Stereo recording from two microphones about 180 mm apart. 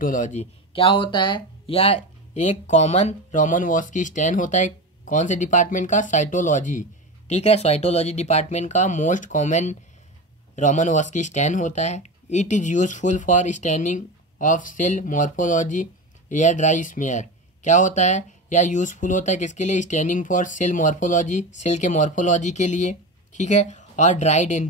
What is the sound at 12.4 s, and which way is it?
Speech, 40° left (ahead or behind).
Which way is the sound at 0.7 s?
30° left (ahead or behind).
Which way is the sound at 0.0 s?
45° left (ahead or behind).